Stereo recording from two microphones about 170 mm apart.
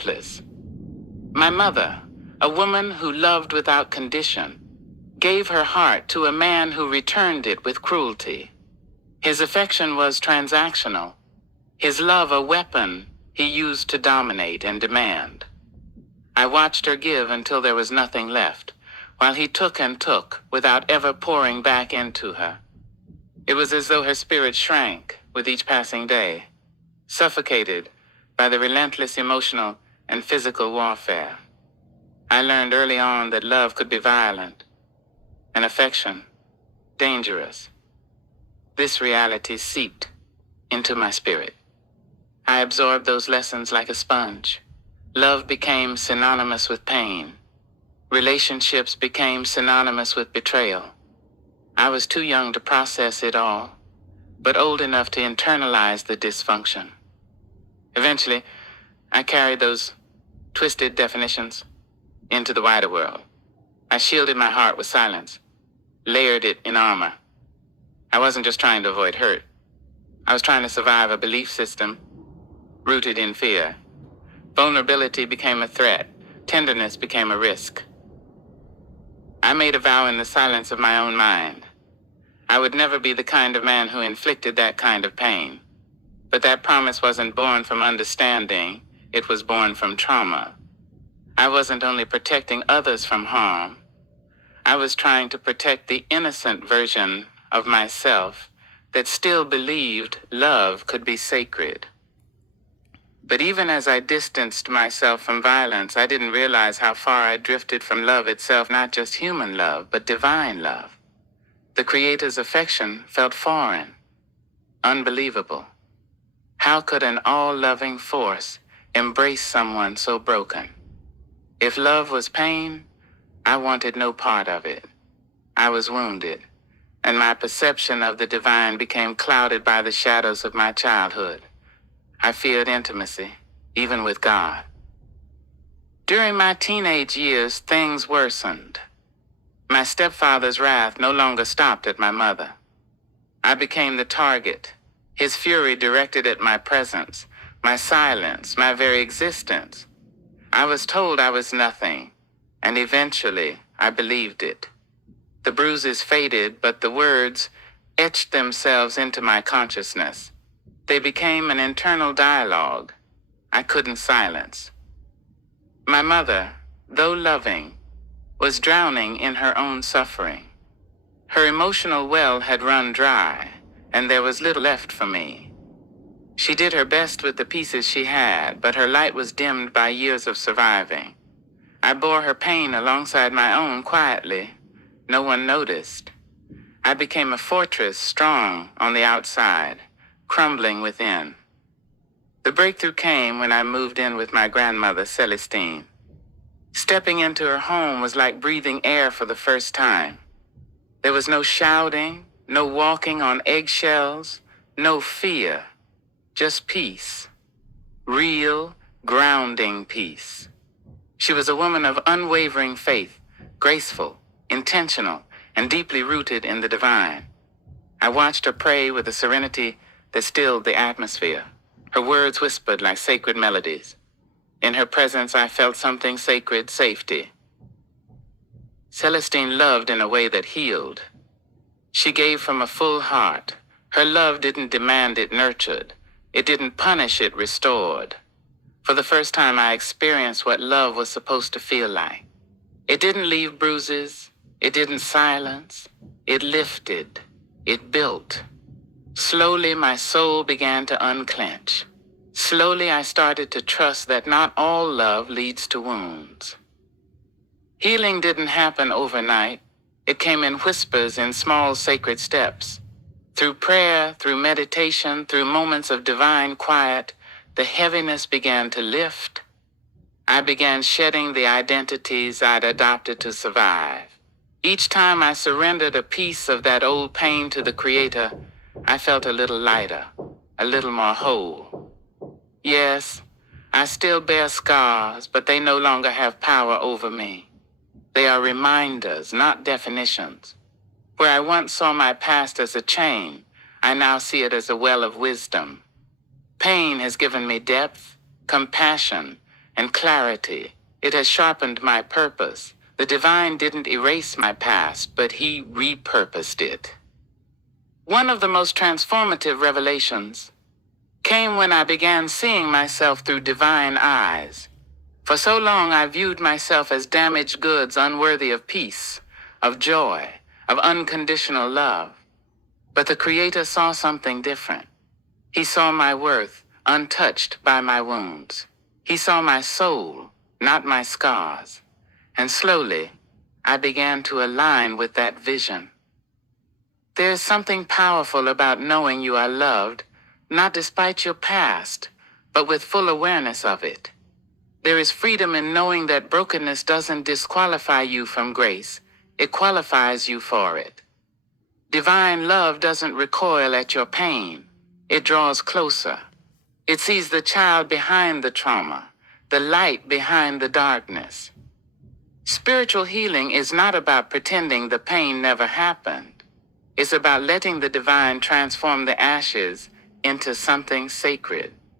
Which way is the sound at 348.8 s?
20° right (ahead or behind).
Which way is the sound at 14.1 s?
20° right (ahead or behind).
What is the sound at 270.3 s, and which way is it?
Speech, 15° right (ahead or behind).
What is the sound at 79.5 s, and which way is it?
Speech, 20° right (ahead or behind).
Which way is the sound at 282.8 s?
20° right (ahead or behind).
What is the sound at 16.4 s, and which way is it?
Speech, 20° right (ahead or behind).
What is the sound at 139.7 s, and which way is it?
Speech, 20° right (ahead or behind).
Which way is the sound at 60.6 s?
20° right (ahead or behind).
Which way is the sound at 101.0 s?
20° right (ahead or behind).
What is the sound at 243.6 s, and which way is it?
Speech, 20° right (ahead or behind).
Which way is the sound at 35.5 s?
15° right (ahead or behind).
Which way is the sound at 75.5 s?
15° right (ahead or behind).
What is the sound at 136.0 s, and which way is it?
Speech, 20° right (ahead or behind).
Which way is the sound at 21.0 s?
20° right (ahead or behind).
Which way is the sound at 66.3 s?
20° right (ahead or behind).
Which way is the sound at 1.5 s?
20° right (ahead or behind).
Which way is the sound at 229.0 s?
20° right (ahead or behind).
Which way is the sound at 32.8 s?
20° right (ahead or behind).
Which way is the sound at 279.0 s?
20° right (ahead or behind).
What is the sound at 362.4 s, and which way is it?
Speech, 20° right (ahead or behind).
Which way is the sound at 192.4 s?
20° right (ahead or behind).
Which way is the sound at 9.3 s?
20° right (ahead or behind).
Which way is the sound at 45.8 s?
20° right (ahead or behind).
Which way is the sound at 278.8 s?
5° left (ahead or behind).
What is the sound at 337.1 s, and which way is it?
Speech, 20° right (ahead or behind).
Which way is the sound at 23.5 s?
20° right (ahead or behind).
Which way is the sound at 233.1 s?
15° right (ahead or behind).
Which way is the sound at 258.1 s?
20° right (ahead or behind).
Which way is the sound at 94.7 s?
20° right (ahead or behind).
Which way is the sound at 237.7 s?
5° right (ahead or behind).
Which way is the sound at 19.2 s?
20° right (ahead or behind).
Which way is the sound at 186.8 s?
20° right (ahead or behind).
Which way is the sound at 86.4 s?
20° right (ahead or behind).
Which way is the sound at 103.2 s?
15° right (ahead or behind).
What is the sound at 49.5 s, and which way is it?
Speech, 20° right (ahead or behind).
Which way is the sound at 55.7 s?
20° right (ahead or behind).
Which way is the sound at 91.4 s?
20° right (ahead or behind).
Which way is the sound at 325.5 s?
20° right (ahead or behind).